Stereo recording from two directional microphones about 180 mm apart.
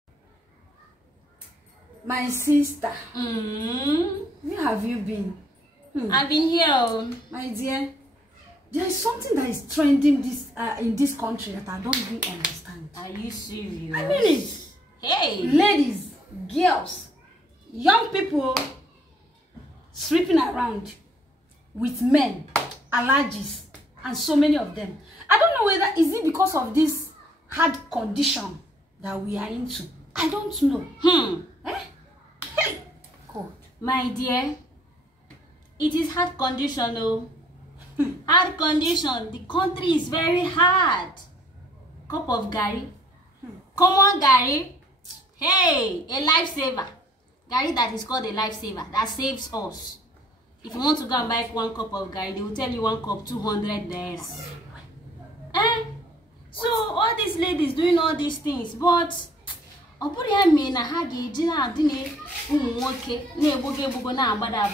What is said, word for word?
My sister. Mm. Where have you been? Hmm. I've been here. My dear, there is something that is trending this uh, in this country that I don't really understand. Are you serious? I mean it. Hey. Ladies, girls, young people sleeping around with men, allergies, and so many of them. I don't know whether is it because of this hard condition that we are into. I don't know. Hmm. Eh? Hey, God. My dear, it is hard condition, though. Hard condition. The country is very hard. Cup of Gary. Hmm. Come on, Gary. Hey, a lifesaver. Gary that is called a lifesaver. That saves us. If you want to go and buy one cup of Gary, they will tell you one cup two hundred naira. Eh? So all these ladies doing all these things, but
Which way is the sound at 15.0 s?
25° left (ahead or behind).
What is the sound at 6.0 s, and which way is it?
A woman's voice, 20° left (ahead or behind).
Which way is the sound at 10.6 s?
15° right (ahead or behind).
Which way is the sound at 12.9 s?
20° left (ahead or behind).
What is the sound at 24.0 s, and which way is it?
A woman's voice, centre (ahead or behind).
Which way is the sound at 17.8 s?
Centre (ahead or behind).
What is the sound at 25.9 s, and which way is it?
A woman's voice, 15° right (ahead or behind).